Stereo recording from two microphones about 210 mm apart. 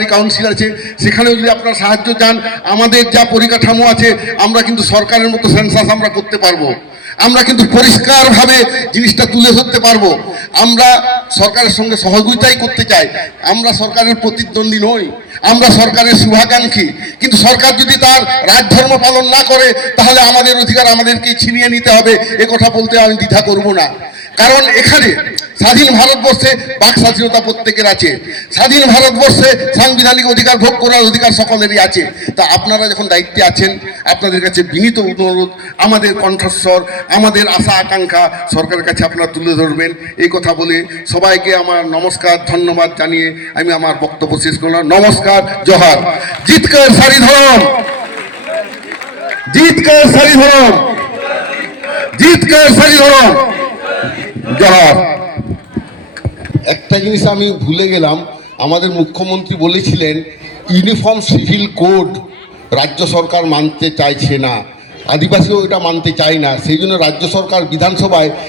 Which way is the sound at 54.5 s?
45° left (ahead or behind).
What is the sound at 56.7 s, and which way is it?
A man's voice, 30° left (ahead or behind).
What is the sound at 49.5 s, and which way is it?
A man's voice, 40° left (ahead or behind).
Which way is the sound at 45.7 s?
50° left (ahead or behind).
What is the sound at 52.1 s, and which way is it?
A man's voice, 45° left (ahead or behind).